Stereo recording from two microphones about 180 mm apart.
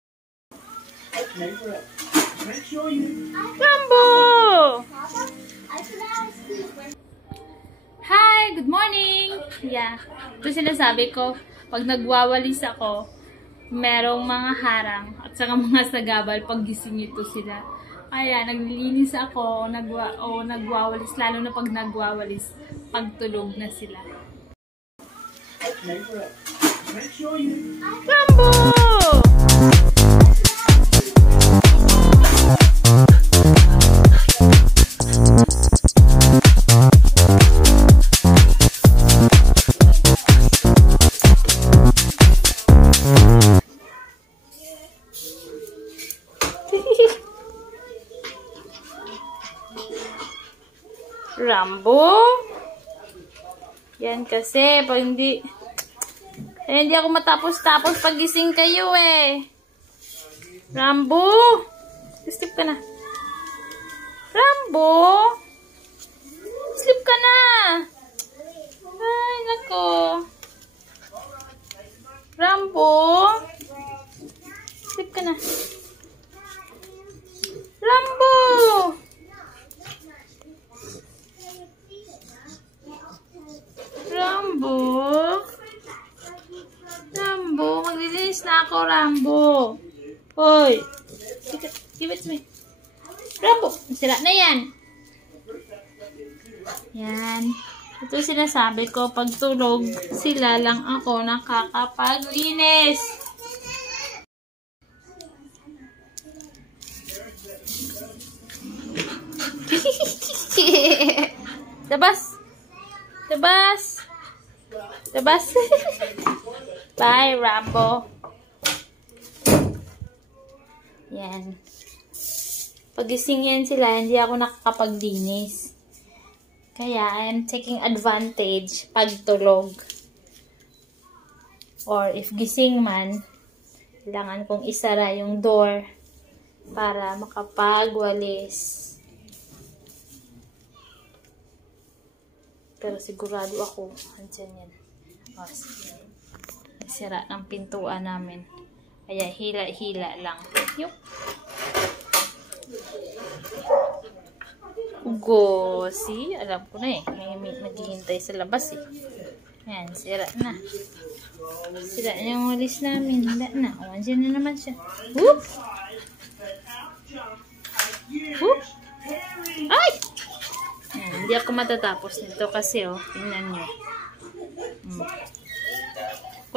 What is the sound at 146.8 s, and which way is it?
A woman's voice, 10° left (ahead or behind).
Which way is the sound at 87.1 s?
10° left (ahead or behind).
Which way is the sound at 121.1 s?
10° left (ahead or behind).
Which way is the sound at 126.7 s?
15° left (ahead or behind).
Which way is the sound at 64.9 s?
15° left (ahead or behind).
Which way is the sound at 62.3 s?
10° left (ahead or behind).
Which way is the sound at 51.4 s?
15° left (ahead or behind).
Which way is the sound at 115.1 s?
10° left (ahead or behind).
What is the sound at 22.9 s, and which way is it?
A woman's voice, 20° left (ahead or behind).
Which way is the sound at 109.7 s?
5° left (ahead or behind).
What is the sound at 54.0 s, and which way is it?
A woman's voice, 10° left (ahead or behind).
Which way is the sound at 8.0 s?
15° left (ahead or behind).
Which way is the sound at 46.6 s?
25° left (ahead or behind).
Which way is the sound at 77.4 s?
15° left (ahead or behind).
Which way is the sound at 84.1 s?
10° left (ahead or behind).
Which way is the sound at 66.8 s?
15° left (ahead or behind).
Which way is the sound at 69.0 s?
5° left (ahead or behind).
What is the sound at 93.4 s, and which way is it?
A woman's voice, 15° left (ahead or behind).